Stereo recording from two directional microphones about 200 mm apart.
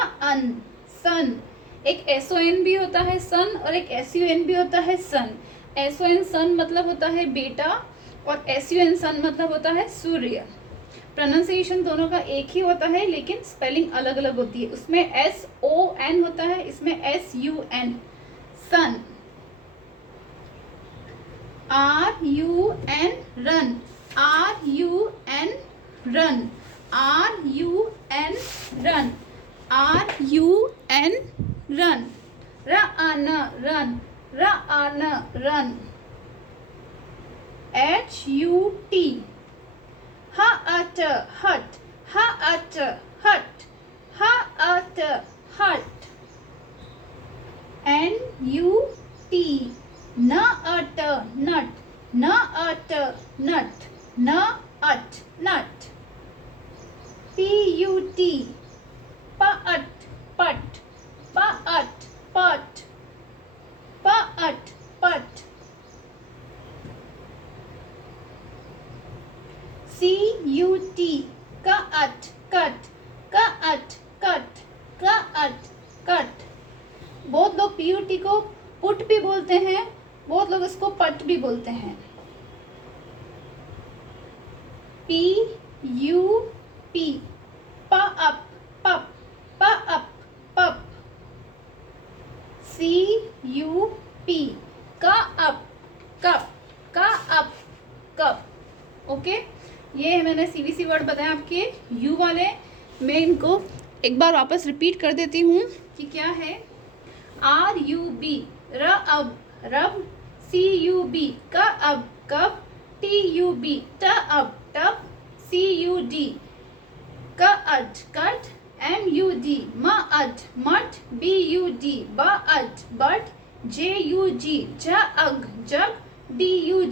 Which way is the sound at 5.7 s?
40° right (ahead or behind).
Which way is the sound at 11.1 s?
55° right (ahead or behind).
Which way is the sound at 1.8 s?
45° right (ahead or behind).